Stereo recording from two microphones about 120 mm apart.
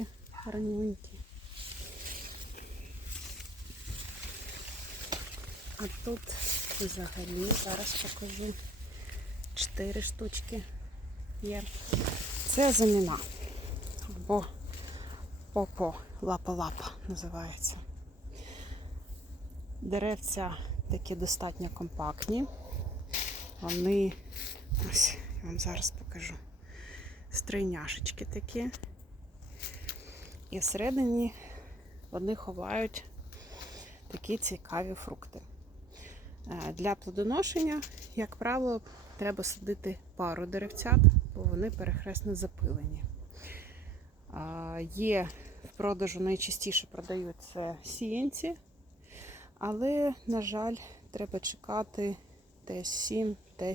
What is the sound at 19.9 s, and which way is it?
A woman's voice, 60° right (ahead or behind).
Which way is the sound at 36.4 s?
20° right (ahead or behind).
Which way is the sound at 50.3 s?
30° right (ahead or behind).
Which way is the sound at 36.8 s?
25° right (ahead or behind).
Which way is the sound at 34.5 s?
20° right (ahead or behind).